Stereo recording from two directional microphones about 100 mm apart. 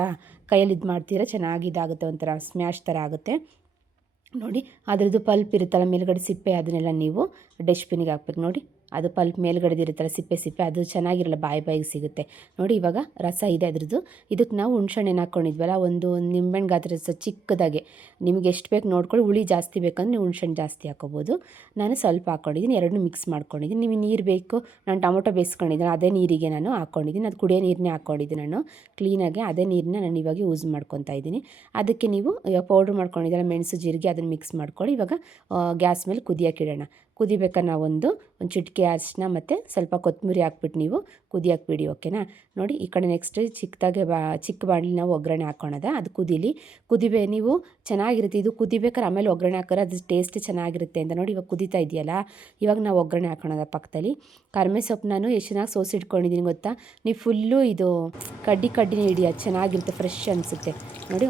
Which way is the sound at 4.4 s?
20° right (ahead or behind).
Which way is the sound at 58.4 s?
15° right (ahead or behind).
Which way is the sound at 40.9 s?
10° right (ahead or behind).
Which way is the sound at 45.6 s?
10° right (ahead or behind).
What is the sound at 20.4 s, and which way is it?
A woman's voice, 15° right (ahead or behind).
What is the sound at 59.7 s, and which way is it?
Speech, 5° right (ahead or behind).